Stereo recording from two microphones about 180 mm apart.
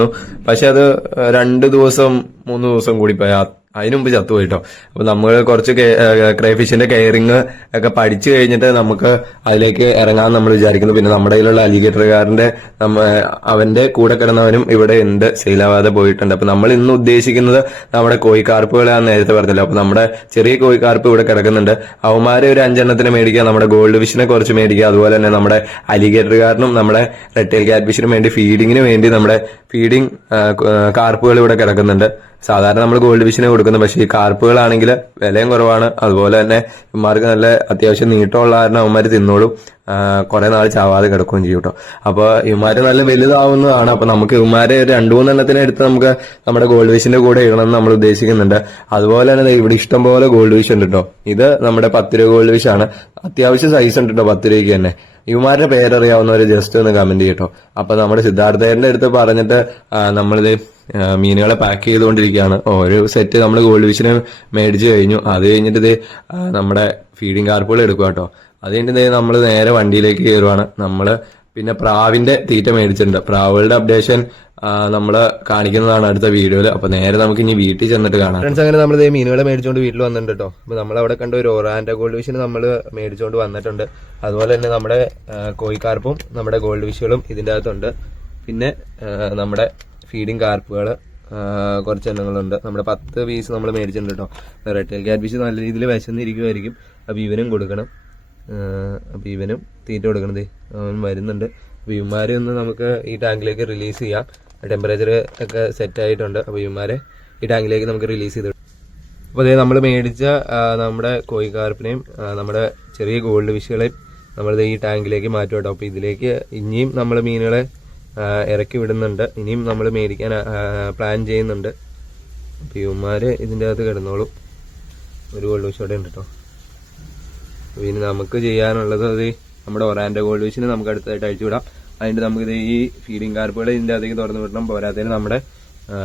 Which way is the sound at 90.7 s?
Centre (ahead or behind).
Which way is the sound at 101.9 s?
20° right (ahead or behind).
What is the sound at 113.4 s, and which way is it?
Speech, centre (ahead or behind).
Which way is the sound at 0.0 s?
10° left (ahead or behind).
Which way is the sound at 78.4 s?
Centre (ahead or behind).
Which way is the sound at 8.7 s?
25° left (ahead or behind).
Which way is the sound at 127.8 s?
Centre (ahead or behind).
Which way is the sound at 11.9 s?
15° left (ahead or behind).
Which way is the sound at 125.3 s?
Centre (ahead or behind).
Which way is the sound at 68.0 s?
25° left (ahead or behind).